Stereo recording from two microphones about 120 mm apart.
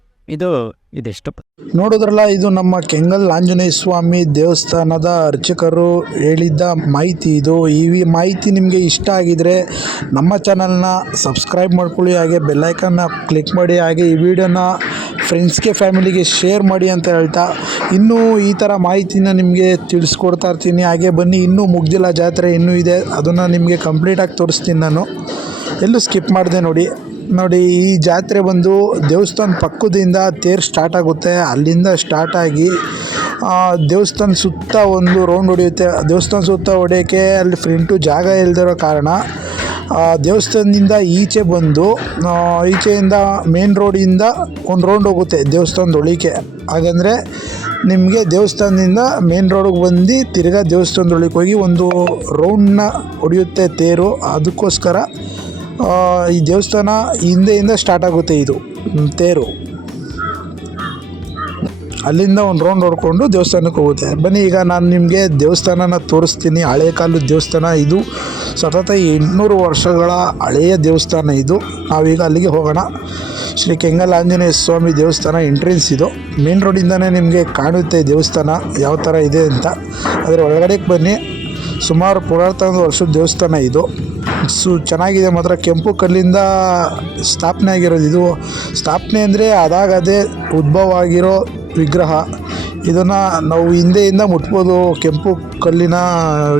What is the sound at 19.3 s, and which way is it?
Speech, 45° right (ahead or behind).